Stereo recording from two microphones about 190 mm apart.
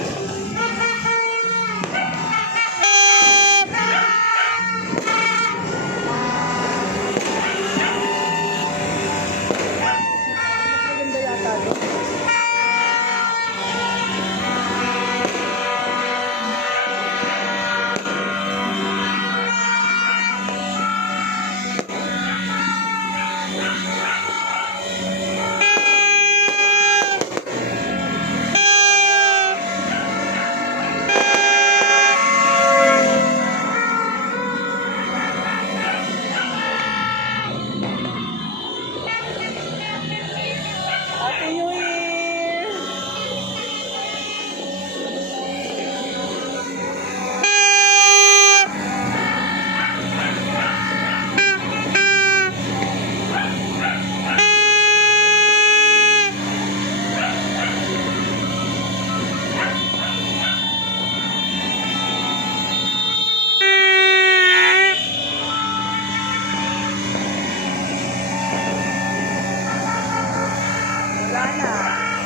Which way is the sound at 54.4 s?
35° right (ahead or behind).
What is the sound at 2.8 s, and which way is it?
Vehicle, 25° right (ahead or behind).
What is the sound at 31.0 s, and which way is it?
Vehicle, 40° right (ahead or behind).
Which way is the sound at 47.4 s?
45° right (ahead or behind).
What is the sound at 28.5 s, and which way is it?
Vehicle, 35° right (ahead or behind).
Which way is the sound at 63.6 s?
60° right (ahead or behind).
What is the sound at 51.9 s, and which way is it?
Vehicle, 45° right (ahead or behind).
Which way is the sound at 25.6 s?
30° right (ahead or behind).